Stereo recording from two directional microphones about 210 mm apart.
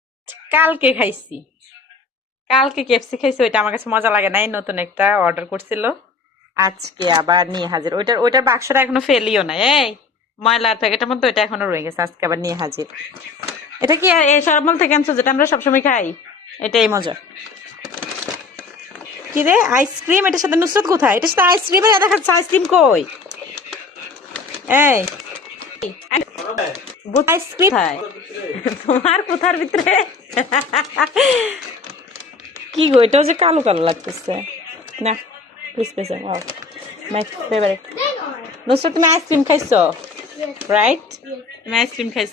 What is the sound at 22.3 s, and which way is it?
Speech, 10° left (ahead or behind).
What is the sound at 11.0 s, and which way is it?
A woman's voice, centre (ahead or behind).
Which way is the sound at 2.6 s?
Centre (ahead or behind).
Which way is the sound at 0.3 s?
10° right (ahead or behind).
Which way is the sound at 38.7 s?
20° right (ahead or behind).